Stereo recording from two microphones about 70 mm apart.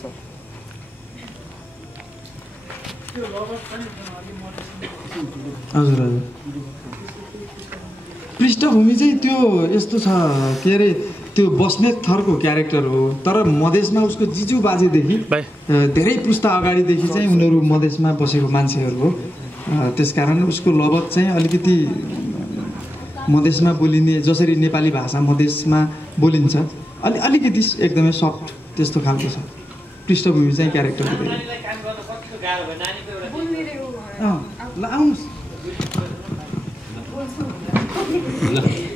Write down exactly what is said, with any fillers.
हजुर हजुर पृष्ठभूमि चाहिँ त्यो यस्तो छ के अरे त्यो बस्नेत थरको क्यारेक्टर हो तर मधेसमा उसको जिजु बाजेदेखि धेरै पुस्ता अगाडिदेखि चाहिँ उनीहरू मधेसमा बसेको मान्छेहरू हो त्यसकारण उसको लगत चाहिँ अलिकति मधेसमा बोलिने जसरी नेपाली भाषा मधेसमा बोलिन्छ अलि अलिकति एकदमै सफ्ट त्यस्तो खालको छ पृष्ठभूमि चाहिँ क्यारेक्टरको ल आउनुहोस्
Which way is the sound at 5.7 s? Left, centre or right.
Left.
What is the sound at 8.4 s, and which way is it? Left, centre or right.
Speech, left.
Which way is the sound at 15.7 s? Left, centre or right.
Left.